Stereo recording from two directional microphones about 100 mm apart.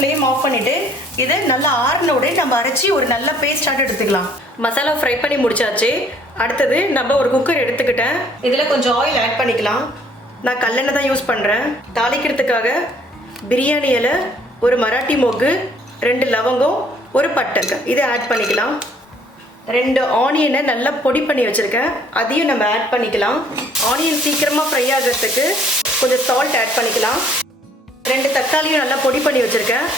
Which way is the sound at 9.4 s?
Centre (ahead or behind).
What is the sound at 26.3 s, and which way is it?
Stir, 20° left (ahead or behind).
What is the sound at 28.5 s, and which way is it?
A woman's voice, 15° left (ahead or behind).